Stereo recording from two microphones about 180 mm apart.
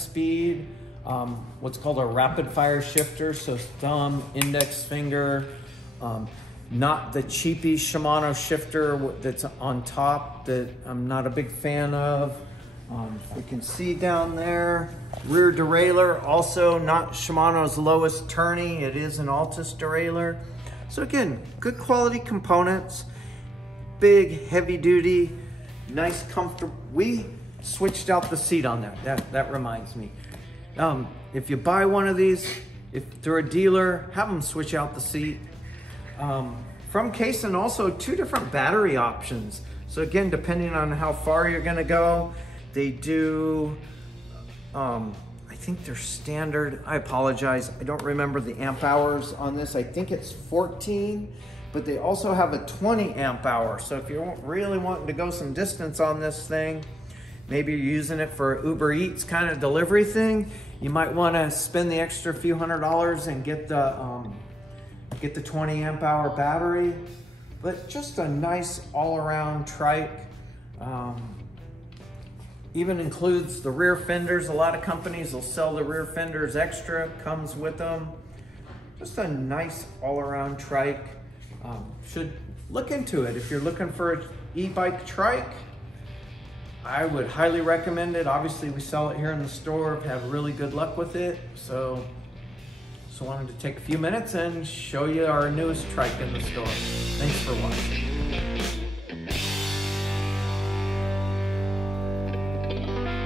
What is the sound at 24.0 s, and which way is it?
A man's voice, centre (ahead or behind).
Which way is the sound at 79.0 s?
Centre (ahead or behind).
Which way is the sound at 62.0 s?
15° left (ahead or behind).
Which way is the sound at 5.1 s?
30° left (ahead or behind).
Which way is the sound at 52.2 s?
25° left (ahead or behind).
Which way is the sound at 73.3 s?
Centre (ahead or behind).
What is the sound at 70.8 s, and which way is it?
Speech, 10° left (ahead or behind).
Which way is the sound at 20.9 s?
Centre (ahead or behind).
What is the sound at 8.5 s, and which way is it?
A man's voice, centre (ahead or behind).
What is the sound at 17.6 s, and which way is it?
A man's voice, centre (ahead or behind).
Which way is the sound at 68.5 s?
Centre (ahead or behind).